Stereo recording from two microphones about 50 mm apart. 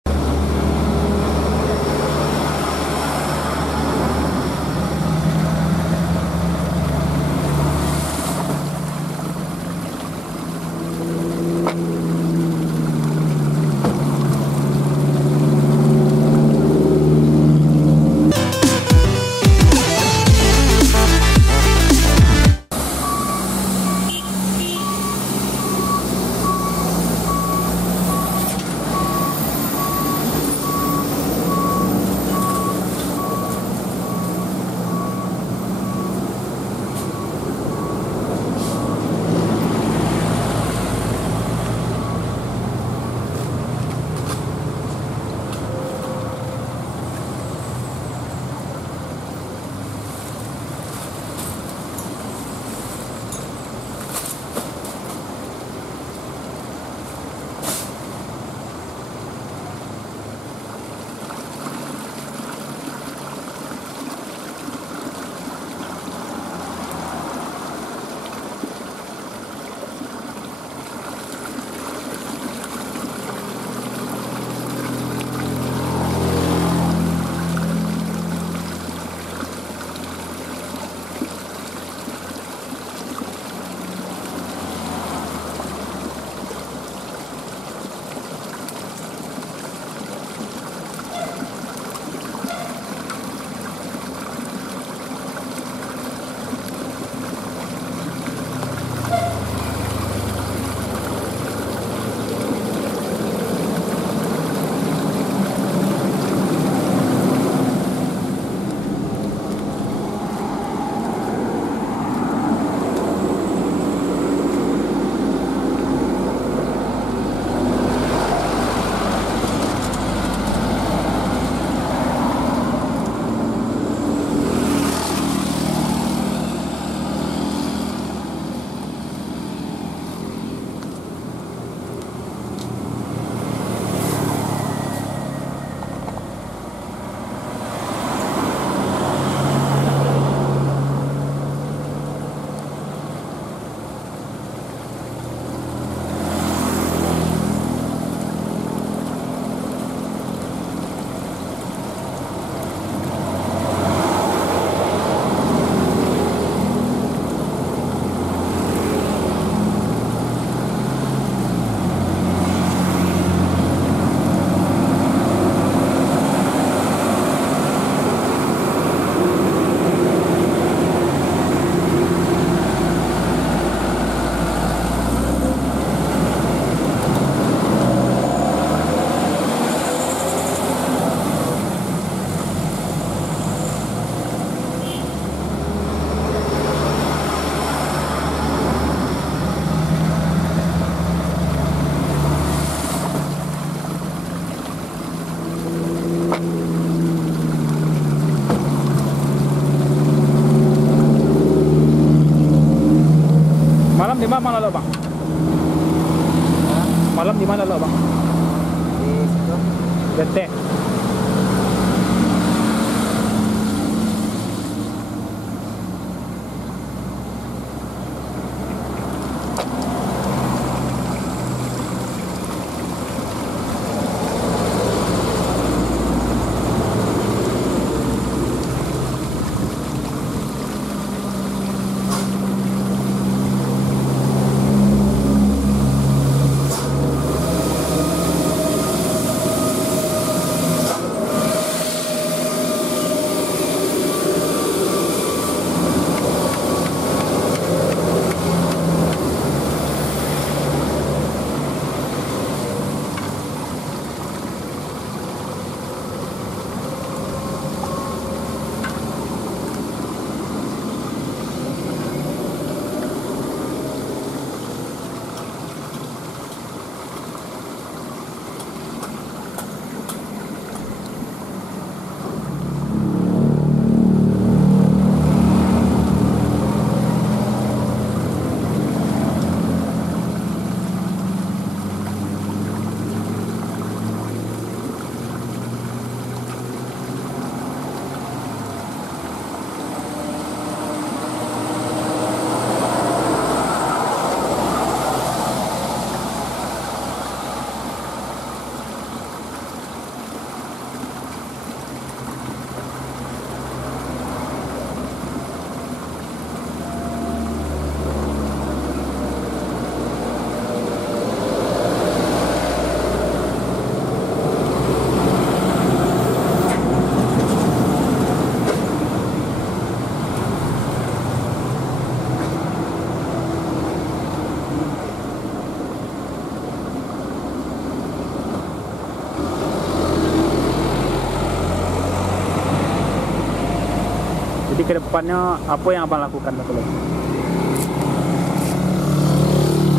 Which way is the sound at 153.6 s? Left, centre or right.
Right.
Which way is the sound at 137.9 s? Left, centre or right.
Right.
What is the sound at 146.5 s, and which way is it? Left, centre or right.
Vehicle, right.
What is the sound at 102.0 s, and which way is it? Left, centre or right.
Stream, centre.